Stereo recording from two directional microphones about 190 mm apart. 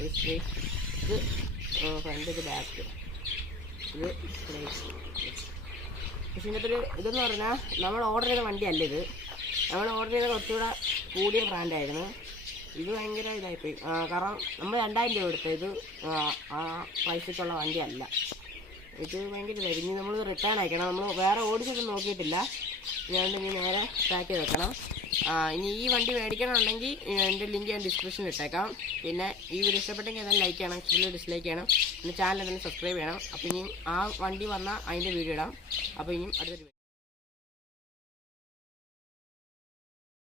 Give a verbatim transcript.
ഇത് ഫ്രണ്ട്, ഇത് ബാക്ക്, ഇത് പക്ഷെ ഇതിൻ്റെ ഒരു ഇതെന്ന് പറഞ്ഞാൽ നമ്മൾ ഓർഡർ ചെയ്ത വണ്ടിയല്ല ഇത്. നമ്മൾ ഓർഡർ ചെയ്ത കുറച്ചുകൂടെ കൂടിയ ബ്രാൻഡായിരുന്നു. ഇത് ഭയങ്കര ഇതായിപ്പോയി. കാരണം നമ്മൾ രണ്ടായിരം രൂപ കൊടുത്തത്, ഇത് ആ പൈസക്കുള്ള വണ്ടിയല്ല. ഇത് ഭയങ്കര ഇതായി. ഇനി നമ്മൾ റിട്ടേൺ അയക്കണം. നമ്മൾ വേറെ ഓടിച്ചിട്ട് നോക്കിയിട്ടില്ല. ഞാൻ ഇനി നേരെ പാക്ക് ചെയ്ത് വെക്കണം. ഇനി ഈ വണ്ടി മേടിക്കണമെന്നുണ്ടെങ്കിൽ എൻ്റെ ലിങ്ക് ഞാൻ ഡിസ്ക്രിപ്ഷനിൽ ഇട്ടേക്കാം. പിന്നെ ഈ വീഡിയോ ഇഷ്ടപ്പെട്ടെങ്കിൽ എന്തായാലും ലൈക്ക് ചെയ്യണം, ഇഷ്ടപ്പെട്ട ഡിസ്ലൈക്ക് ചെയ്യണം, പിന്നെ ചാനൽ എന്തായാലും സബ്സ്ക്രൈബ് ചെയ്യണം. അപ്പോൾ ഇനിയും ആ വണ്ടി വന്നാൽ അതിൻ്റെ വീഡിയോ ഇടാം. അപ്പോൾ ഇനിയും അടുത്തൊരു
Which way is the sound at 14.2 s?
5° right (ahead or behind).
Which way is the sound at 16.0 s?
5° right (ahead or behind).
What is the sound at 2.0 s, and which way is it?
Speech, centre (ahead or behind).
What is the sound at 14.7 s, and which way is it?
Speech, 20° right (ahead or behind).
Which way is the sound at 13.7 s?
5° right (ahead or behind).